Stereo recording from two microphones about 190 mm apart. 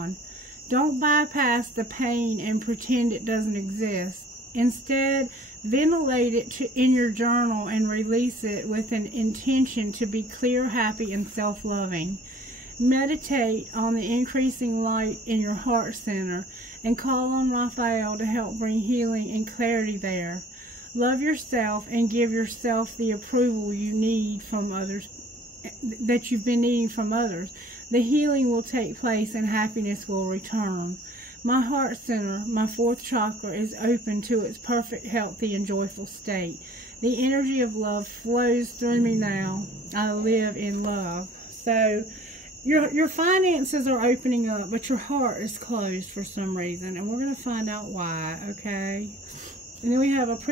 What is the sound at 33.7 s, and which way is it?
Speech, 50° right (ahead or behind).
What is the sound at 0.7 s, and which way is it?
Speech, 45° right (ahead or behind).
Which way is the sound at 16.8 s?
45° right (ahead or behind).